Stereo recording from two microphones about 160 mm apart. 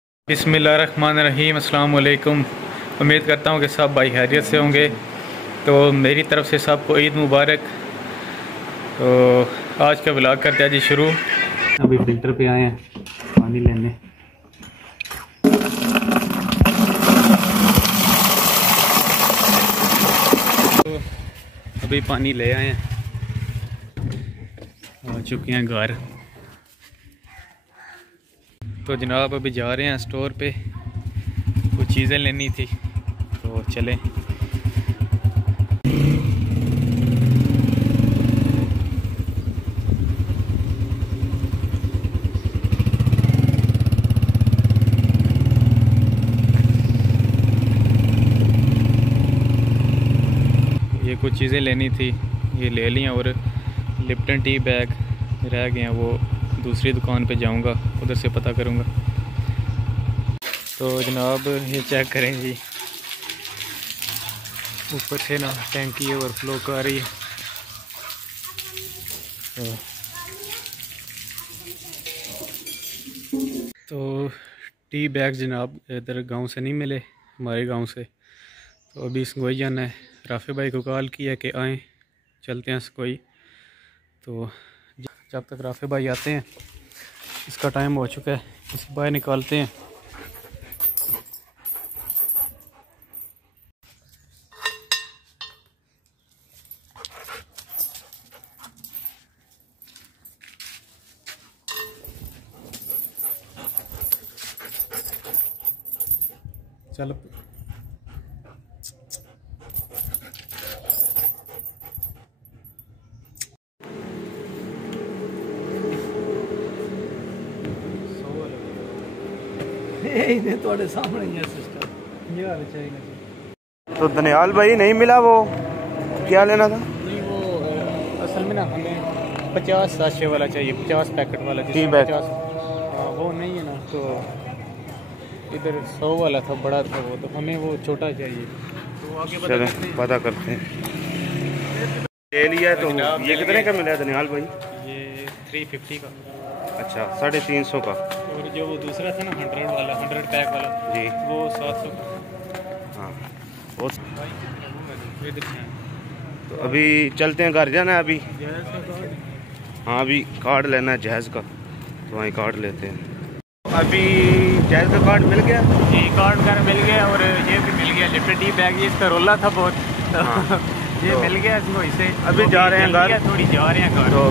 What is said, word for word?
बिस्मिल्लाहिर्रहमानिर्रहीम, अस्सलाम वालेकुम। उम्मीद करता हूँ कि सब भाई खैरियत से होंगे। तो मेरी तरफ़ से सबको ईद मुबारक। तो आज का व्लॉग करते हैं जी शुरू। अभी फिल्टर पे आए हैं पानी लेने। तो अभी पानी ले आए हैं, आ चुके हैं घर। तो जनाब अभी जा रहे हैं स्टोर पे, कुछ चीज़ें लेनी थी तो चलें। ये कुछ चीज़ें लेनी थी, ये ले ली हैं। और लिप्टन टी बैग रह गए हैं, वो दूसरी दुकान पे जाऊंगा, उधर से पता करूंगा। तो जनाब ये चेक करें जी, ऊपर से ना टैंकी ओवरफ्लो कर रही है। तो टी बैग जनाब इधर गांव से नहीं मिले, हमारे गांव से। तो अभी सकोई जाना है। राफे भाई को कॉल किया कि आएँ, चलते हैं सकोई। तो जब तक राफे भाई आते हैं, इसका टाइम हो चुका है, इसे बाहर निकालते हैं। चलो थोड़े सामने ही है सिस्टम। ये वाले चाहिए। तो धनियाल भाई नहीं मिला, वो क्या लेना था? नहीं वो असल में ना हमें पचास साशे वाला चाहिए, पचास पैकेट वाला टी बैग। पचास वो नहीं है ना, तो इधर सौ वाला था, बड़ा था वो, तो हमें वो छोटा चाहिए। तो आगे पता, पता करते हैं। ले लिया तो ये कितने का मिला धनियाल भाई? ये थ्री फिफ्टी का। अच्छा, साढ़े तीन सौ का। और जो वो दूसरा था ना हंड्रेड वाला, हंड्रेड पैक वाला जी, वो सात सौ का। हाँ वो तो अभी चलते हैं, घर जाना है अभी। हाँ अभी कार्ड लेना है जहाज़ का, तो वहीं कार्ड लेते हैं। अभी जहाज़ का कार्ड मिल गया जी, कार्ड कर मिल गया। और ये भी मिल गया लिप्टन टी बैग, ये इसका रोला था बहुत। हाँ। ये तो मिल गया इसको, इसे अभी जा रहे हैं घर, थोड़ी जा रहे हैं घर।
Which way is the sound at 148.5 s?
60° right (ahead or behind).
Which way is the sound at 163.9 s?
5° right (ahead or behind).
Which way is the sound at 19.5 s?
10° left (ahead or behind).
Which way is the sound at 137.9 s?
90° right.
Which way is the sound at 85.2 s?
10° right (ahead or behind).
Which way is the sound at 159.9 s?
25° right (ahead or behind).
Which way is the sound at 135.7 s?
70° right (ahead or behind).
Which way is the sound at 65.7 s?
Centre (ahead or behind).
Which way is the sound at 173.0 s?
10° left (ahead or behind).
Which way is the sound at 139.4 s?
20° right (ahead or behind).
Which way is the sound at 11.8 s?
5° right (ahead or behind).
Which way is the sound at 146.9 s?
20° right (ahead or behind).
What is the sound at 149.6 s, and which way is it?
Speech, 40° right (ahead or behind).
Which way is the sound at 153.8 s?
20° right (ahead or behind).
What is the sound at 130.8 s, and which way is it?
Speech, 80° right.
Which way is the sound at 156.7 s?
25° right (ahead or behind).